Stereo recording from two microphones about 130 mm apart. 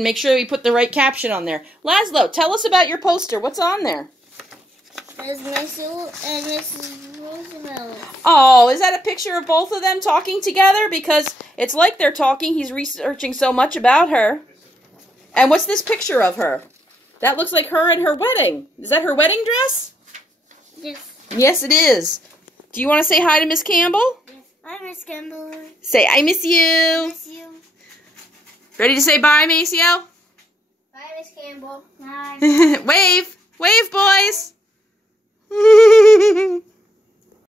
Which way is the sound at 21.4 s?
20° left (ahead or behind).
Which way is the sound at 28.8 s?
5° left (ahead or behind).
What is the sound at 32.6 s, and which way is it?
A child's voice, 5° left (ahead or behind).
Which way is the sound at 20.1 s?
70° right (ahead or behind).